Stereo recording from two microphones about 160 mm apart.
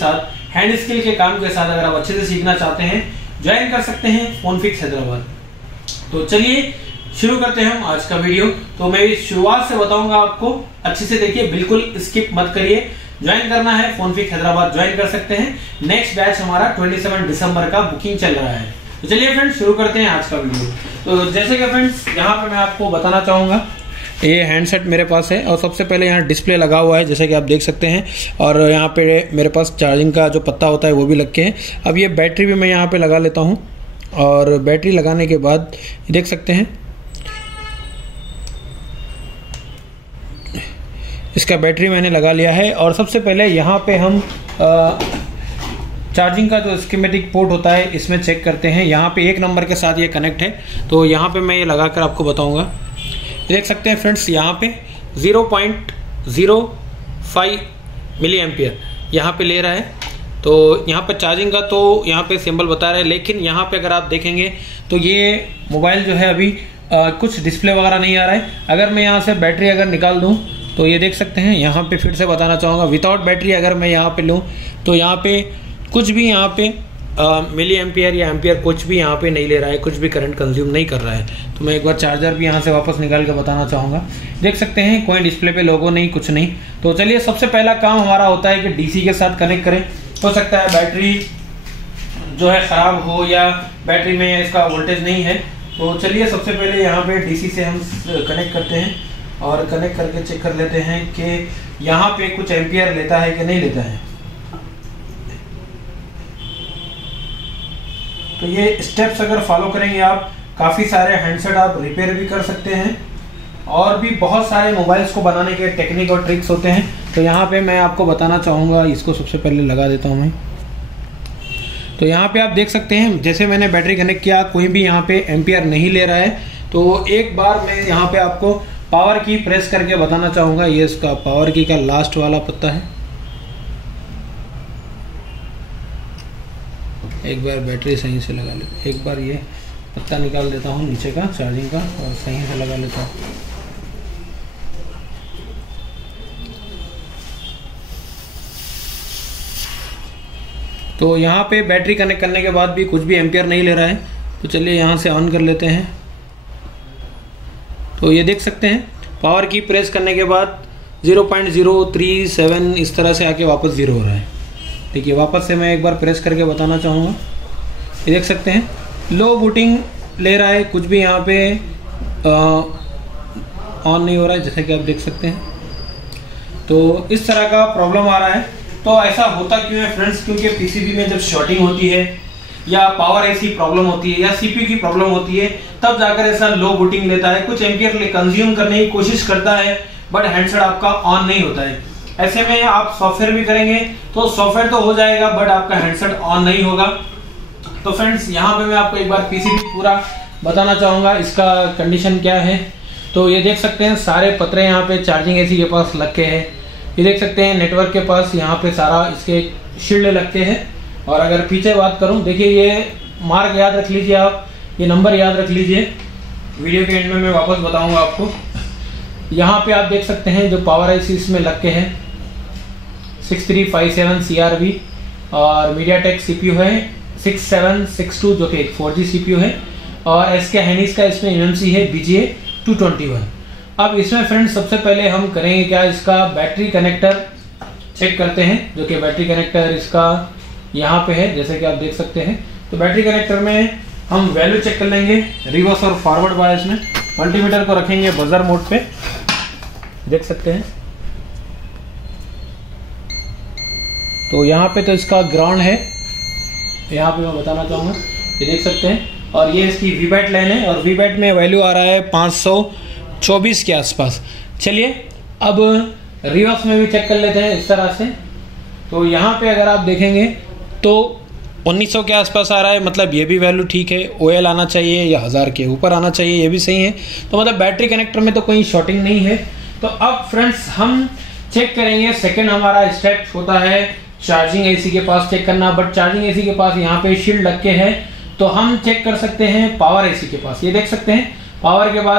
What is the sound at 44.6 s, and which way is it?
Speech, 65° right (ahead or behind).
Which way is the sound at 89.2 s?
90° right.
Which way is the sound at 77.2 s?
45° right (ahead or behind).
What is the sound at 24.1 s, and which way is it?
Speech, 90° right.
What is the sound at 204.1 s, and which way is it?
Speech, 25° right (ahead or behind).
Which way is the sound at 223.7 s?
25° right (ahead or behind).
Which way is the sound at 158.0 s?
90° right.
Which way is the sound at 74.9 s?
60° right (ahead or behind).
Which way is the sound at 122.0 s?
90° right.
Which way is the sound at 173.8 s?
90° right.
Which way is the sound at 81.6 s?
65° right (ahead or behind).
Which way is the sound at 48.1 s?
90° right.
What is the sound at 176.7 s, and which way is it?
Speech, 90° right.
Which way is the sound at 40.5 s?
60° right (ahead or behind).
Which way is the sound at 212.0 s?
25° right (ahead or behind).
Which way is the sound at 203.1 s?
35° right (ahead or behind).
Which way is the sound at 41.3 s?
65° right (ahead or behind).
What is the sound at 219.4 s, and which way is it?
Speech, 25° right (ahead or behind).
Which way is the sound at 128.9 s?
60° right (ahead or behind).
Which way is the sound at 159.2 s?
65° right (ahead or behind).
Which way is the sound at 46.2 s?
90° right.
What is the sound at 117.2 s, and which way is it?
Speech, 80° right.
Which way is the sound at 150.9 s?
90° right.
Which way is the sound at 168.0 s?
90° right.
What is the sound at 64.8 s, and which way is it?
Speech, 90° right.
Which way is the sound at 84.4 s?
70° right (ahead or behind).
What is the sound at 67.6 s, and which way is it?
Speech, 90° right.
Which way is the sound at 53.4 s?
70° right (ahead or behind).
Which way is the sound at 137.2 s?
90° right.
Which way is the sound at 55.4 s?
40° right (ahead or behind).